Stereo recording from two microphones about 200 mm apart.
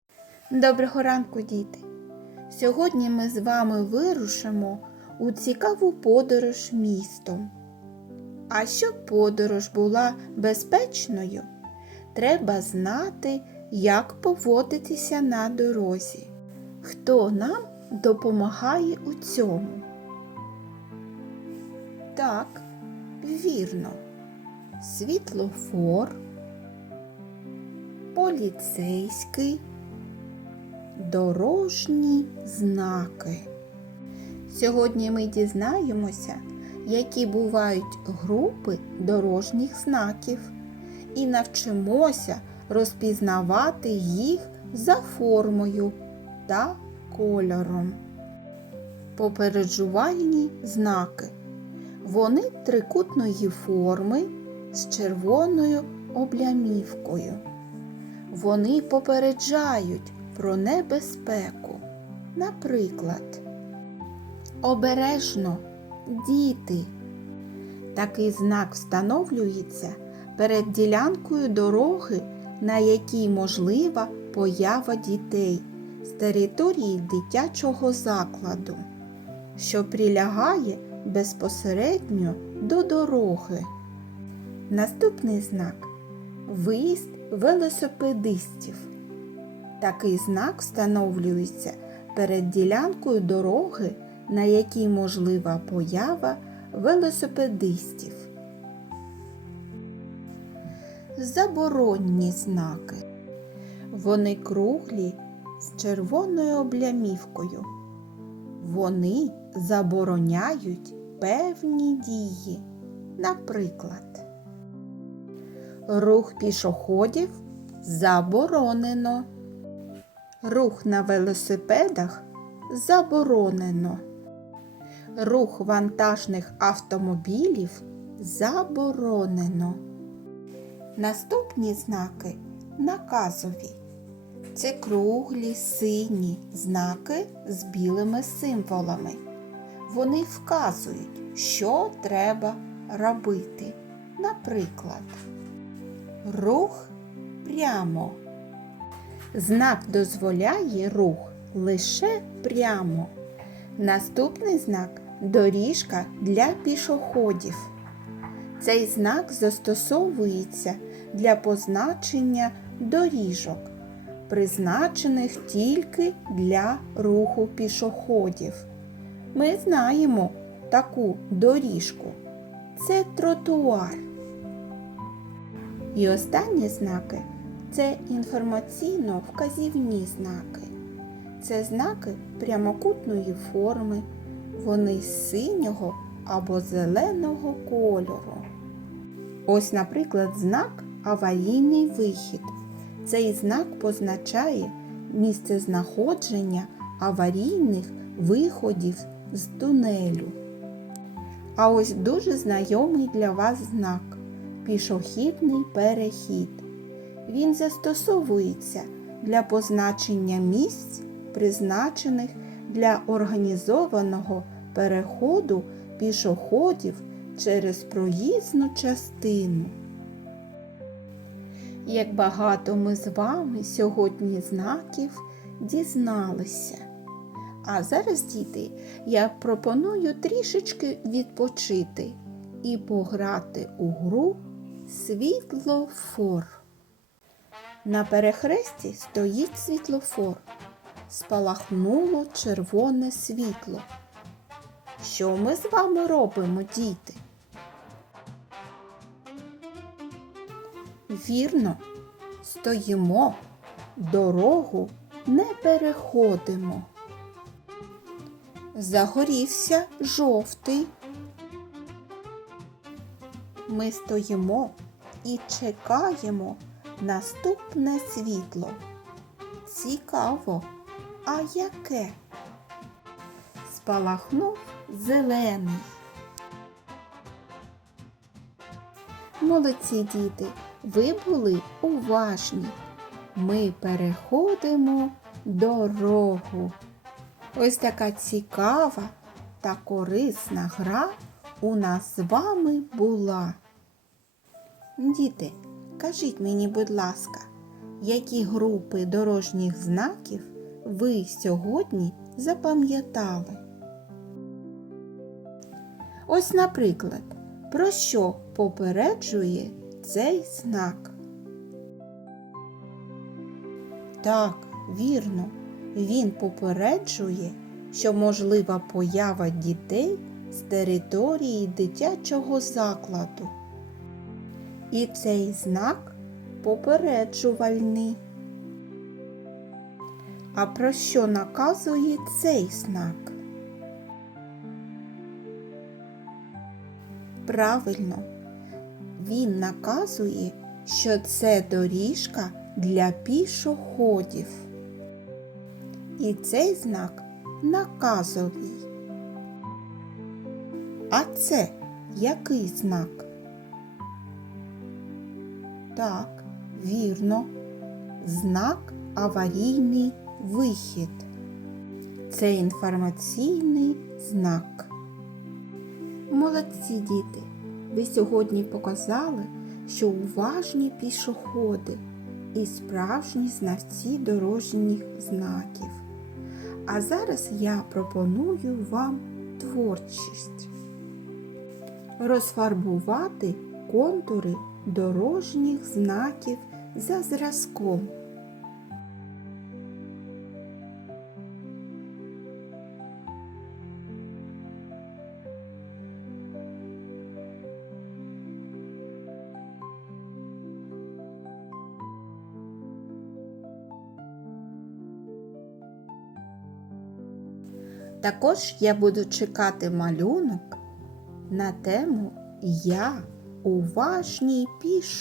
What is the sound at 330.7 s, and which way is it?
Speech, 10° right (ahead or behind).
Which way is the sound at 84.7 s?
10° right (ahead or behind).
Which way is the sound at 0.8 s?
15° right (ahead or behind).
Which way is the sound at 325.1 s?
15° right (ahead or behind).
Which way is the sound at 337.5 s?
15° right (ahead or behind).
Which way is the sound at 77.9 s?
Centre (ahead or behind).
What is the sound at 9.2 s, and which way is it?
Speech, 15° right (ahead or behind).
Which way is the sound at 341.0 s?
15° right (ahead or behind).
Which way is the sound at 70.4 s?
15° right (ahead or behind).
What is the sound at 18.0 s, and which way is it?
Speech, 15° right (ahead or behind).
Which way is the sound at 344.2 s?
5° left (ahead or behind).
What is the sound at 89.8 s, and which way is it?
Speech, 10° right (ahead or behind).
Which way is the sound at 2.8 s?
15° right (ahead or behind).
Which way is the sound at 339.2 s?
10° right (ahead or behind).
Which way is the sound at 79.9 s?
15° right (ahead or behind).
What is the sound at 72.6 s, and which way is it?
Speech, 15° right (ahead or behind).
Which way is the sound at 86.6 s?
10° right (ahead or behind).